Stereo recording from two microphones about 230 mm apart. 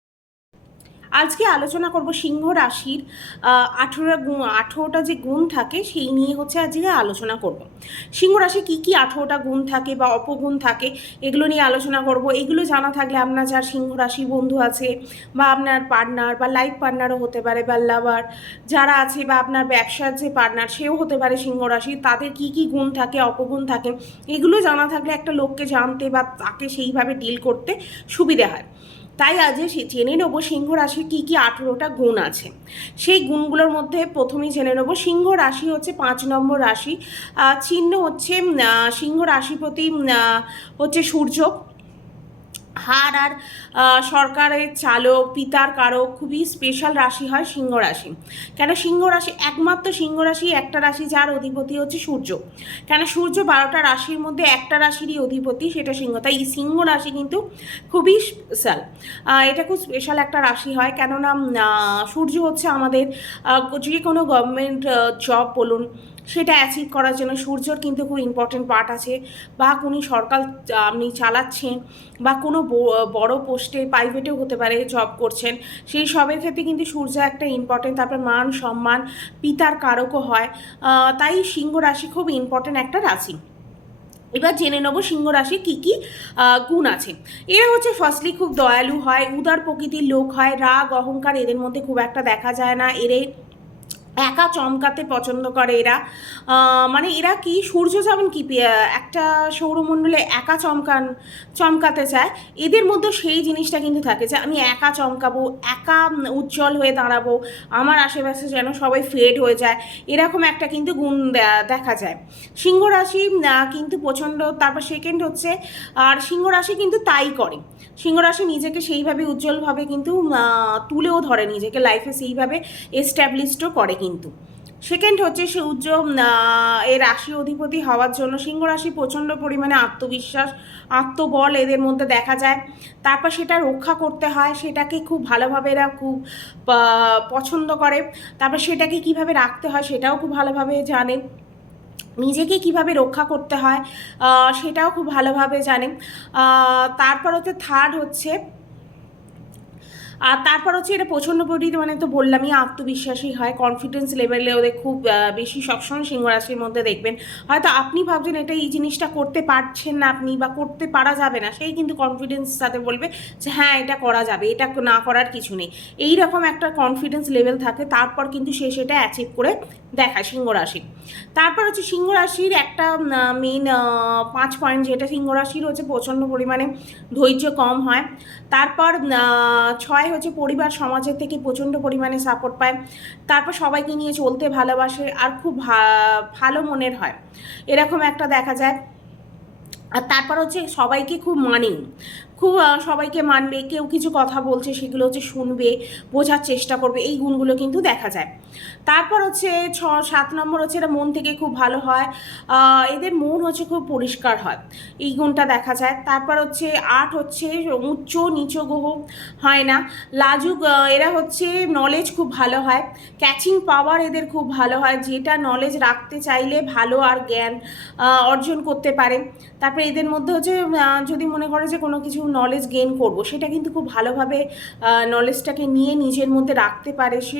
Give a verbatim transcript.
আজকে আলোচনা করব সিংহ রাশির আঠেরোটা গুণ আঠেরোটা যে গুণ থাকে সেই নিয়ে হচ্ছে আজকে আলোচনা করব। সিংহ রাশি কী কী আঠেরোটা গুণ থাকে বা অপগুণ থাকে এগুলো নিয়ে আলোচনা করব। এগুলো জানা থাকলে আপনার যার সিংহ রাশি বন্ধু আছে বা আপনার পার্টনার বা লাইফ পার্টনারও হতে পারে বা লাভার যারা আছে বা আপনার ব্যবসার যে পার্টনার সেও হতে পারে সিংহ রাশি, তাদের কী কী গুণ থাকে অপগুণ থাকে এগুলো জানা থাকলে একটা লোককে জানতে বা তাকে সেইভাবে ডিল করতে সুবিধা হয়। তাই আজ জেনে নেব সিংহ রাশির কী কী আঠেরোটা গুণ আছে। সেই গুণগুলোর মধ্যে প্রথমেই জেনে নেব সিংহ রাশি হচ্ছে পাঁচ নম্বর রাশি, চিহ্ন হচ্ছে সিংহ রাশি প্রতি হচ্ছে সূর্য, হার আর সরকারের চালক পিতার কারক, খুবই স্পেশাল রাশি হয় সিংহ রাশি। কেন সিংহ রাশি একমাত্র সিংহ রাশি একটা রাশি যার অধিপতি হচ্ছে সূর্য, কেন সূর্য বারোটা রাশির মধ্যে একটা রাশিরই অধিপতি সেটা সিংহ, তাই এই সিংহ রাশি কিন্তু খুবই স্পেশাল, এটা খুব স্পেশাল একটা রাশি হয়। কেননা সূর্য হচ্ছে আমাদের যে কোনো গভর্নমেন্ট জব বলুন সেটা অ্যাচিভ করার জন্য সূর্যর কিন্তু খুব ইম্পর্টেন্ট পার্ট আছে, বা কোনো সরকার আপনি চালাচ্ছেন বা কোনো বড় পোস্টে প্রাইভেটেও হতে পারে জব করছেন, সেই সবের ক্ষেত্রে কিন্তু সূর্য একটা ইম্পর্টেন্ট, তারপর মান সম্মান পিতার কারকও হয়, তাই সিংহ রাশি খুব ইম্পর্টেন্ট একটা রাশি। এবার জেনে নেব সিংহ রাশির কী কী গুণ আছে। এরা হচ্ছে ফার্স্টলি খুব দয়ালু হয়, উদার প্রকৃতির লোক হয়, রাগ অহংকার এদের মধ্যে খুব একটা দেখা যায় না, এদের একা চমকাতে পছন্দ করে এরা, মানে এরা কি সূর্য যেমন কি একটা সৌরমণ্ডলে একা চমকান চমকাতে চায়, এদের মধ্যে সেই জিনিসটা কিন্তু থাকে যে আমি একা চমকাবো, একা উজ্জ্বল হয়ে দাঁড়াবো, আমার আশেপাশে যেন সবাই ফেড হয়ে যায়, এরকম একটা কিন্তু গুণ দেখা যায় সিংহ রাশি কিন্তু প্রচণ্ড। তারপর সেকেন্ড হচ্ছে আর সিংহ রাশি কিন্তু তাই করে, সিংহ রাশি নিজেকে সেইভাবে উজ্জ্বলভাবে কিন্তু তুলেও ধরে, নিজেকে লাইফে সেইভাবে এস্টাবলিশডও করে। কিন্তু সেকেন্ড হচ্ছে সূর্য এই রাশি অধিপতি হওয়ার জন্য সিংহ রাশি প্রচণ্ড পরিমাণে আত্মবিশ্বাস আত্মবল এদের মধ্যে দেখা যায়, তারপর সেটা রক্ষা করতে হয়, সেটাকে খুব ভালোভাবে এরা খুব পছন্দ করে, তারপর সেটাকে কিভাবে রাখতে হয় সেটাও খুব ভালোভাবে জানে, নিজেকে কিভাবে রক্ষা করতে হয় সেটাও খুব ভালোভাবে জানে। তারপর হচ্ছে থার্ড হচ্ছে আর তারপর হচ্ছে এটা প্রচণ্ড পরিমাণে তো বললামই আত্মবিশ্বাসী হয়, কনফিডেন্স লেভেলে ওদের খুব বেশি সবসময় সিংহ রাশির মধ্যে দেখবেন। হয়তো আপনি ভাবছেন এটা এই জিনিসটা করতে পারছেন না আপনি বা করতে পারা যাবে না, সেই কিন্তু কনফিডেন্স সাথে বলবে যে হ্যাঁ এটা করা যাবে, এটা না করার কিছু নেই, এই রকম একটা কনফিডেন্স লেভেল থাকে, তারপর কিন্তু সে সেটা অ্যাচিভ করে দেখায় সিংহ রাশি। তারপর হচ্ছে সিংহ রাশির একটা মেন পাঁচ পয়েন্ট যেটা সিংহ রাশির হচ্ছে প্রচণ্ড পরিমাণে ধৈর্য কম হয়। তারপর ছয় হচ্ছে পরিবার সমাজের থেকে প্রচণ্ড পরিমাণে সাপোর্ট পায়, তারপর সবাইকে নিয়ে চলতে ভালোবাসে আর খুব ভালো মনের হয়, এরকম একটা দেখা যায়। আর তারপর হচ্ছে সবাইকে খুব মানে, খুব সবাইকে মানবে, কেউ কিছু কথা বলছে সেগুলো হচ্ছে শুনবে, বোঝার চেষ্টা করবে, এই গুণগুলো কিন্তু দেখা যায়। তারপর হচ্ছে ছ সাত নম্বর হচ্ছে এরা মন থেকে খুব ভালো হয়, এদের মন হচ্ছে খুব পরিষ্কার হয়, এই গুণটা দেখা যায়। তারপর হচ্ছে আট হচ্ছে উচ্চ নিচ গ্রহ হয় না, লাজুক, এরা হচ্ছে নলেজ খুব ভালো হয়, ক্যাচিং পাওয়ার এদের খুব ভালো হয়, যেটা নলেজ রাখতে চাইলে ভালো আর জ্ঞান অর্জন করতে পারে। তারপরে এদের মধ্যে হচ্ছে যদি মনে করে যে কোনো কিছু নলেজ গেইন করব, সেটা কিন্তু খুব ভালোভাবে নলেজটাকে নিয়ে নিজের মধ্যে রাখতে পারে, সে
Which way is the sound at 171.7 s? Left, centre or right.
Left.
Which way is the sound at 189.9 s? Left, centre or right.
Centre.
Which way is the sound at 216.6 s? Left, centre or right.
Centre.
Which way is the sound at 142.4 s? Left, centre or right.
Centre.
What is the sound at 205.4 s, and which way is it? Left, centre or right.
Speech, centre.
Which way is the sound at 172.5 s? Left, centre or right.
Centre.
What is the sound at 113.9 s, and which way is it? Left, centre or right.
Speech, centre.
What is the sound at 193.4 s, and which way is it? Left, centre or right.
A woman's voice, left.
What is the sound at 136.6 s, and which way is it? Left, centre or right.
Speech, centre.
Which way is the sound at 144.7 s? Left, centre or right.
Centre.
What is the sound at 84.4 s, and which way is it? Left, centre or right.
A woman's voice, centre.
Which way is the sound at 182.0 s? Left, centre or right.
Centre.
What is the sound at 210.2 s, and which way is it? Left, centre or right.
Speech, centre.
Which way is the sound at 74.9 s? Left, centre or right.
Centre.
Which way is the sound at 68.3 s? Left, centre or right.
Centre.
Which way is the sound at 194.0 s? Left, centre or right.
Centre.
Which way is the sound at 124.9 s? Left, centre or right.
Centre.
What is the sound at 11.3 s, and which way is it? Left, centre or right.
A woman's voice, centre.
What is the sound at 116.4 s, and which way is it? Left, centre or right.
Speech, centre.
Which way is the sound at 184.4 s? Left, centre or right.
Centre.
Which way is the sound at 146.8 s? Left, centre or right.
Centre.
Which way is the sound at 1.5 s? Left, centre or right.
Centre.